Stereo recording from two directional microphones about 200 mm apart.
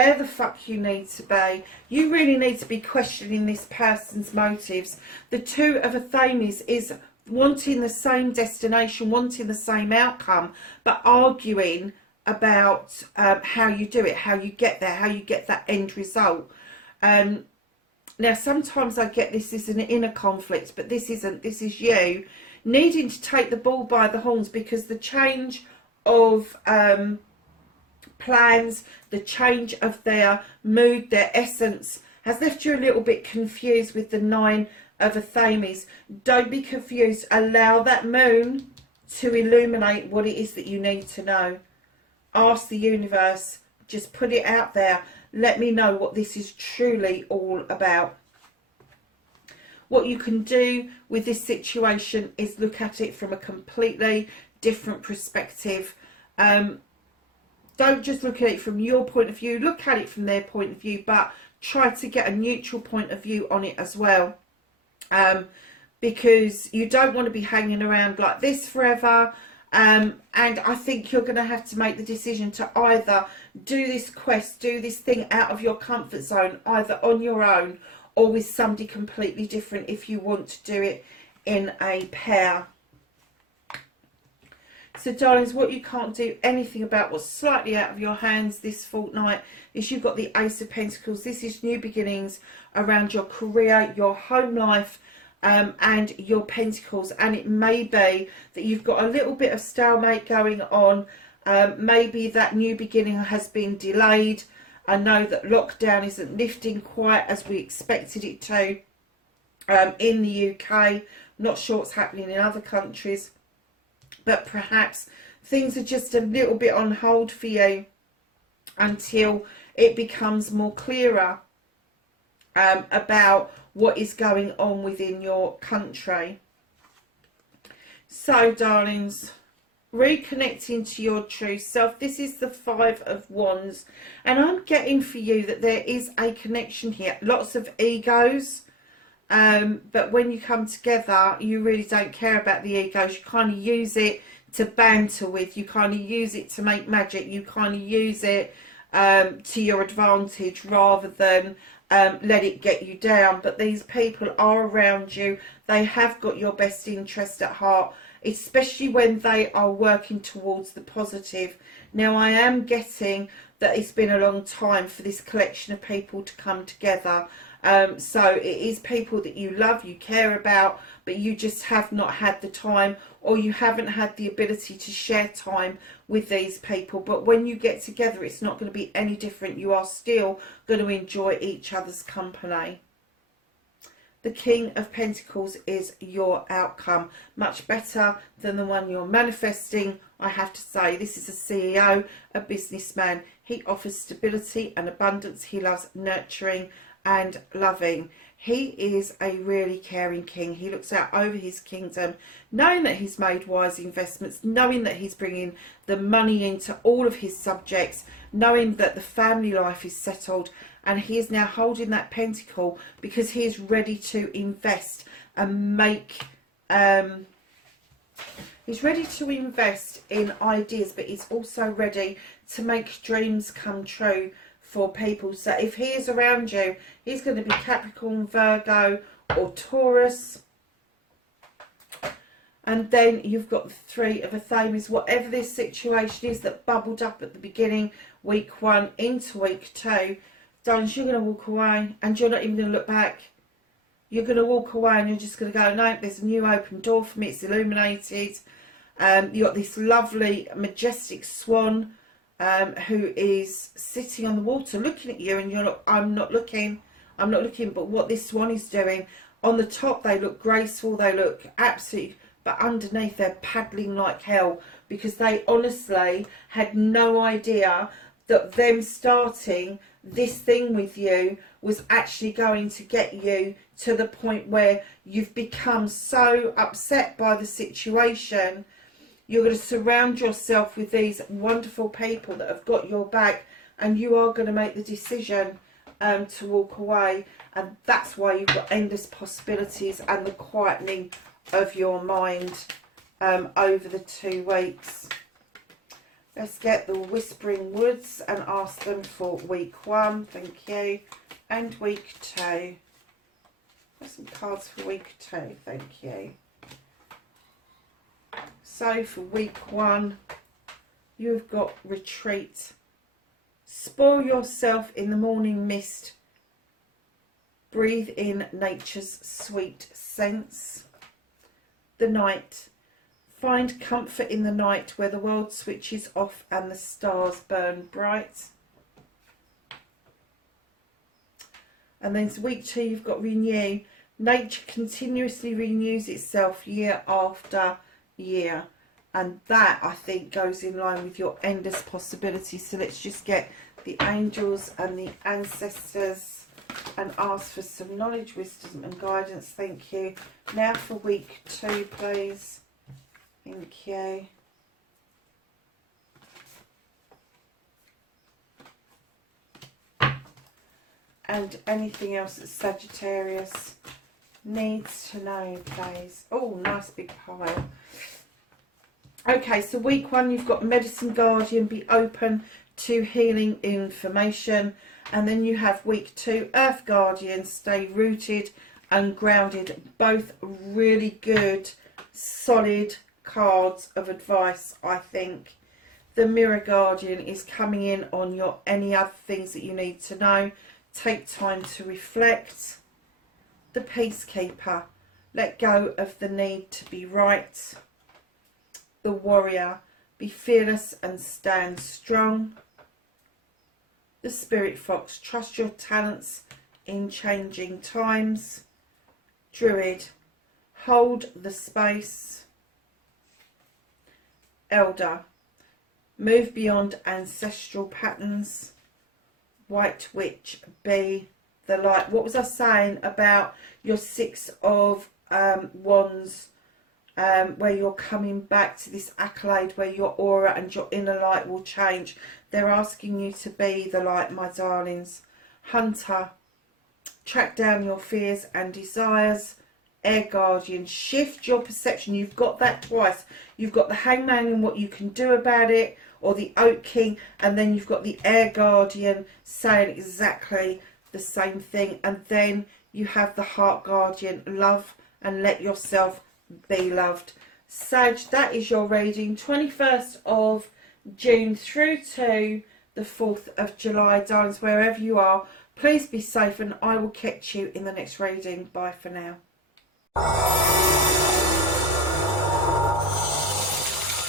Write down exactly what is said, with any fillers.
where the fuck you need to be. You really need to be questioning this person's motives. The Two of Athenes is wanting the same destination, wanting the same outcome, but arguing about um, how you do it, how you get there, how you get that end result. Um, now, sometimes I get this is an inner conflict, but this isn't. This is you needing to take the bull by the horns, because the change of um, plans, the change of their mood, their essence, has left you a little bit confused with the Nine of Athenes. Don't be confused. Allow that moon to illuminate what it is that you need to know. Ask the universe. Just put it out there. Let me know what this is truly all about. What you can do with this situation is look at it from a completely different perspective. Um, don't just look at it from your point of view. Look at it from their point of view, but try to get a neutral point of view on it as well. Um, because you don't want to be hanging around like this forever. Um, and I think you're going to have to make the decision to either do this quest, do this thing out of your comfort zone, either on your own or with somebody completely different if you want to do it in a pair. So, darlings, what you can't do anything about, what's slightly out of your hands this fortnight, is you've got the Ace of Pentacles. This is new beginnings around your career, your home life, um, and your pentacles. And it may be that you've got a little bit of stalemate going on. Um, maybe that new beginning has been delayed. I know that lockdown isn't lifting quite as we expected it to um, in the U K. Not sure what's happening in other countries. But perhaps things are just a little bit on hold for you until it becomes more clearer um, about what is going on within your country. So, darlings, reconnecting to your true self. This is the Five of Wands. And I'm getting for you that there is a connection here. Lots of egos. Um, but when you come together, you really don't care about the egos. You kind of use it to banter with. You kind of use it to make magic. You kind of use it um, to your advantage rather than um, let it get you down. But these people are around you. They have got your best interest at heart, especially when they are working towards the positive. Now, I am getting that it's been a long time for this collection of people to come together. Um, so it is people that you love, you care about, but you just have not had the time, or you haven't had the ability to share time with these people. But when you get together, it's not going to be any different. You are still going to enjoy each other's company. The King of Pentacles is your outcome. Much better than the one you're manifesting, I have to say. This is a C E O, a businessman. He offers stability and abundance. He loves nurturing and loving. He is a really caring king. He looks out over his kingdom, knowing that he's made wise investments, knowing that he's bringing the money into all of his subjects, knowing that the family life is settled, and he is now holding that pentacle because he is ready to invest and make um he's ready to invest in ideas, but he's also ready to make dreams come true for people. So if he is around you, he's going to be Capricorn, Virgo or Taurus. And then you've got the Three of Athenes. Whatever this situation is that bubbled up at the beginning, week one into week two, darling, you're going to walk away and you're not even going to look back. you're going to walk away and you're just going to go, no, there's a new open door for me, it's illuminated. Um, you've got this lovely, majestic swan um, who is sitting on the water looking at you, and you're not, I'm not looking, I'm not looking, but what this swan is doing, on the top they look graceful, they look absolutely, but underneath they're paddling like hell, because they honestly had no idea that them starting this thing with you was actually going to get you to the point where you've become so upset by the situation. You're going to surround yourself with these wonderful people that have got your back, and you are going to make the decision um, to walk away. And that's why you've got endless possibilities and the quietening of your mind um, over the two weeks. Let's get the Whispering Woods and ask them for week one, thank you, and week two. There's some cards for week two, thank you. So for week one, you've got retreat. Spoil yourself in the morning mist. Breathe in nature's sweet scents. The night. Find comfort in the night where the world switches off and the stars burn bright. And then to week two, you've got renew. Nature continuously renews itself year after year. And that, I think, goes in line with your endless possibilities. So let's just get the angels and the ancestors and ask for some knowledge, wisdom and guidance. Thank you. Now for week two, please. Thank you. And anything else that Sagittarius needs to know, please. Oh, nice big pile. Okay, so week one, you've got Medicine Guardian, be open to healing information. And then you have week two, Earth Guardian, stay rooted and grounded. Both really good, solid cards of advice, I think. The Mirror Guardian is coming in on your any other things that you need to know. Take time to reflect. The Peacekeeper, let go of the need to be right. The Warrior, be fearless and stand strong. The Spirit Fox, trust your talents in changing times. Druid, hold the space. Elder, move beyond ancestral patterns. White Witch, be the light. What was I saying about your Six of um, Wands, um, where you're coming back to this accolade, where your aura and your inner light will change? They're asking you to be the light, my darlings. Hunter, track down your fears and desires. Air Guardian, shift your perception. You've got that twice. You've got the Hangman and what you can do about it, or the Oak King, and then you've got the Air Guardian saying exactly the same thing. And then you have the Heart Guardian, love and let yourself be loved. Sag, that is your reading, twenty-first of June through to the fourth of July. Darlings, wherever you are, please be safe, and I will catch you in the next reading. Bye for now.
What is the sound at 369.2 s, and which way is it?
Speech, 45° left (ahead or behind).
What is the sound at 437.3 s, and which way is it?
Speech, 45° left (ahead or behind).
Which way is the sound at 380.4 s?
45° left (ahead or behind).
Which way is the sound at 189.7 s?
45° left (ahead or behind).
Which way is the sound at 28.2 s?
45° left (ahead or behind).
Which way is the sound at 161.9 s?
45° left (ahead or behind).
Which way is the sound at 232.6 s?
45° left (ahead or behind).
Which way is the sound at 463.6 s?
45° left (ahead or behind).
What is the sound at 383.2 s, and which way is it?
Speech, 45° left (ahead or behind).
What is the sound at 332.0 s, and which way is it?
Speech, 45° left (ahead or behind).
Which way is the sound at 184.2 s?
45° left (ahead or behind).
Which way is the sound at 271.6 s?
50° left (ahead or behind).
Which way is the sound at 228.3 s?
45° left (ahead or behind).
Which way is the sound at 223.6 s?
45° left (ahead or behind).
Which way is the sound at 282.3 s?
30° left (ahead or behind).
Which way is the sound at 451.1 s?
45° left (ahead or behind).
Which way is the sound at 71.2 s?
45° left (ahead or behind).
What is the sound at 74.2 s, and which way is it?
Speech, 45° left (ahead or behind).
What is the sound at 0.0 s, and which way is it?
Speech, 45° left (ahead or behind).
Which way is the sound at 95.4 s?
45° left (ahead or behind).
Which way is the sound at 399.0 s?
40° left (ahead or behind).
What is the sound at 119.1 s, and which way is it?
Speech, 50° left (ahead or behind).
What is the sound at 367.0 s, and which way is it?
Speech, 50° left (ahead or behind).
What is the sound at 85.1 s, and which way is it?
Speech, 45° left (ahead or behind).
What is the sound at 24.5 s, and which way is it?
Speech, 45° left (ahead or behind).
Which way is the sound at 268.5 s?
50° left (ahead or behind).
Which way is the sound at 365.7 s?
5° left (ahead or behind).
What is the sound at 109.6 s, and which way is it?
Speech, 45° left (ahead or behind).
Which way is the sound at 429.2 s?
45° left (ahead or behind).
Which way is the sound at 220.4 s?
50° left (ahead or behind).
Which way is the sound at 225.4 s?
50° left (ahead or behind).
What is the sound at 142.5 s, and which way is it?
Speech, 45° left (ahead or behind).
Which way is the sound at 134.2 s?
45° left (ahead or behind).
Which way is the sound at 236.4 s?
45° left (ahead or behind).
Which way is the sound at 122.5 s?
45° left (ahead or behind).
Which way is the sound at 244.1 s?
40° left (ahead or behind).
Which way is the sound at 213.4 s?
45° left (ahead or behind).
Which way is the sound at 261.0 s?
40° left (ahead or behind).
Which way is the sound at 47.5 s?
45° left (ahead or behind).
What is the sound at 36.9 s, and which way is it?
Speech, 45° left (ahead or behind).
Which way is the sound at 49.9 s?
45° left (ahead or behind).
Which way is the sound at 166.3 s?
45° left (ahead or behind).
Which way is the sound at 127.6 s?
45° left (ahead or behind).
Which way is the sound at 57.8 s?
45° left (ahead or behind).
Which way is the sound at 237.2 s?
45° left (ahead or behind).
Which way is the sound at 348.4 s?
20° left (ahead or behind).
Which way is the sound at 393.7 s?
45° left (ahead or behind).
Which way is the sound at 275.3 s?
45° left (ahead or behind).